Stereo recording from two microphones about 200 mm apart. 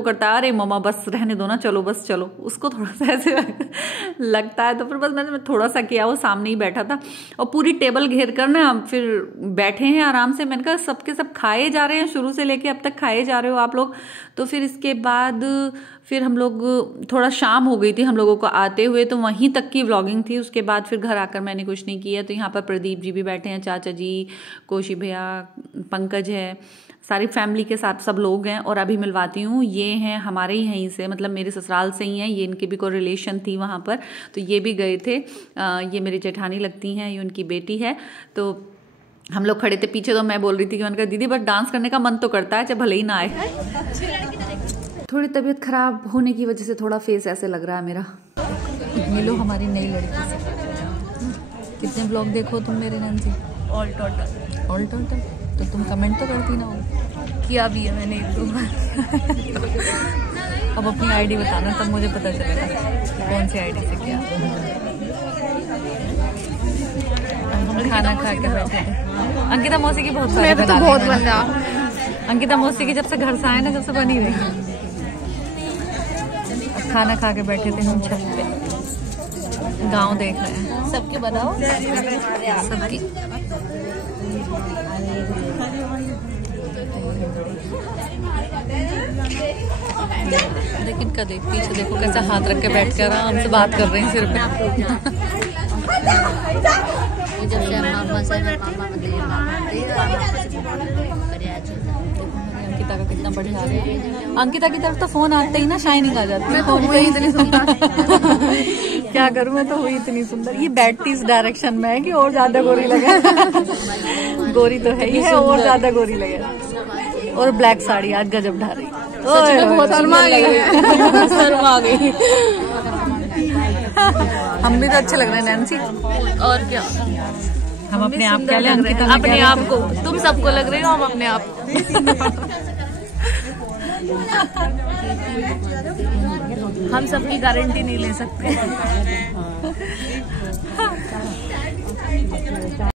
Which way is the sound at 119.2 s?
5° right (ahead or behind).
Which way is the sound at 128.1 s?
10° left (ahead or behind).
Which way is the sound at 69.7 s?
10° left (ahead or behind).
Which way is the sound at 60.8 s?
15° left (ahead or behind).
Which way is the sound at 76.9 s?
15° left (ahead or behind).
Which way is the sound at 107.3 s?
15° right (ahead or behind).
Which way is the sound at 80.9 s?
20° right (ahead or behind).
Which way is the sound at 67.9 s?
10° left (ahead or behind).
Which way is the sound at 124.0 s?
10° left (ahead or behind).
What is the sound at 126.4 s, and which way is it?
Speech, 20° right (ahead or behind).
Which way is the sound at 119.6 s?
15° right (ahead or behind).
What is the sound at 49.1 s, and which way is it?
Speech, 15° left (ahead or behind).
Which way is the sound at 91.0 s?
25° left (ahead or behind).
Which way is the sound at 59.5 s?
10° right (ahead or behind).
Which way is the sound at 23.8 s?
5° right (ahead or behind).